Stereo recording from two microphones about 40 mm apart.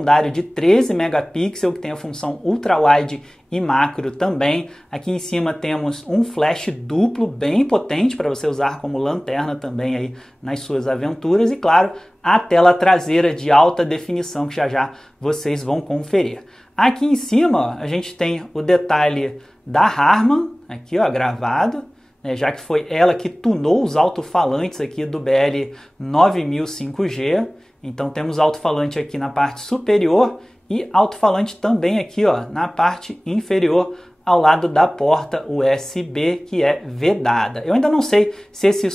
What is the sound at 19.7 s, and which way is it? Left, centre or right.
Speech, centre.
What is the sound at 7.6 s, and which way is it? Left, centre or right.
Speech, left.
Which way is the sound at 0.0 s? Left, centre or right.
Centre.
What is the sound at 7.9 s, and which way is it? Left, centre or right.
Speech, centre.